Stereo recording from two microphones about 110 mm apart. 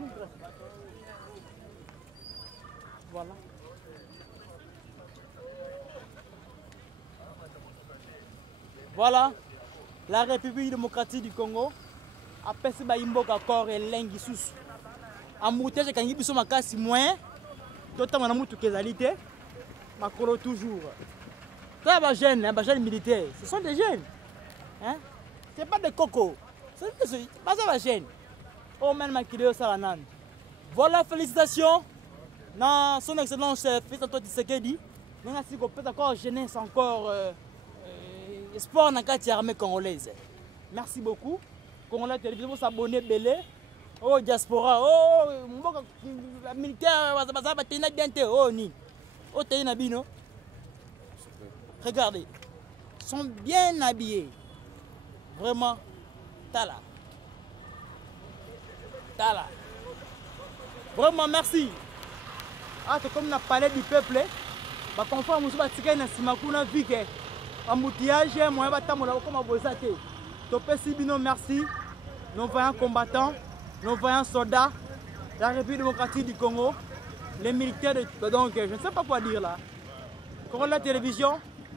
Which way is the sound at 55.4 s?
20° right (ahead or behind).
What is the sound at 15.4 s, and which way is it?
Speech, 15° right (ahead or behind).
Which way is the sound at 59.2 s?
25° right (ahead or behind).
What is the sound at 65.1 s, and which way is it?
Speech, 45° right (ahead or behind).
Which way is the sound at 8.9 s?
30° right (ahead or behind).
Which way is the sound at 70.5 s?
10° right (ahead or behind).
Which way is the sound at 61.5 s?
10° right (ahead or behind).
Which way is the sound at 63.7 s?
30° right (ahead or behind).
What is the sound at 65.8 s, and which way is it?
Speech, 5° right (ahead or behind).